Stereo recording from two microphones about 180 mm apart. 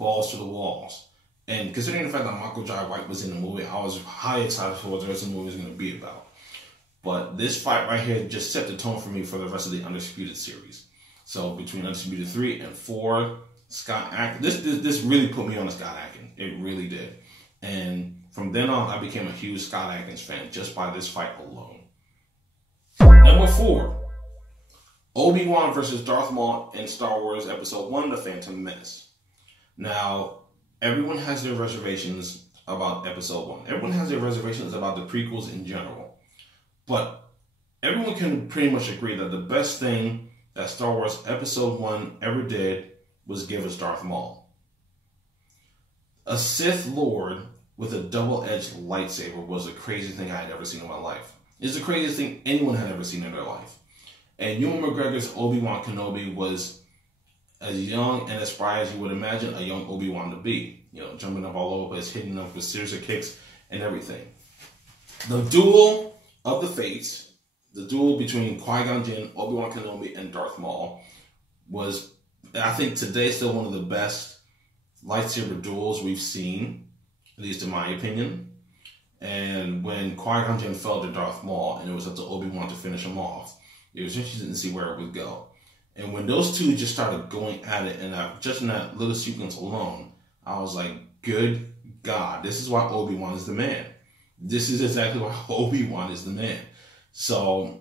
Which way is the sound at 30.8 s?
20° right (ahead or behind).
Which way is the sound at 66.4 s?
20° right (ahead or behind).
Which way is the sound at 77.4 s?
20° right (ahead or behind).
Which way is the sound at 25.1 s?
20° right (ahead or behind).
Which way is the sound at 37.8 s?
20° right (ahead or behind).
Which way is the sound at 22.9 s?
Centre (ahead or behind).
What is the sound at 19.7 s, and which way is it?
Speech, 20° right (ahead or behind).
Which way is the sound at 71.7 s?
25° right (ahead or behind).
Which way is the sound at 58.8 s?
20° right (ahead or behind).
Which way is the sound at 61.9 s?
20° right (ahead or behind).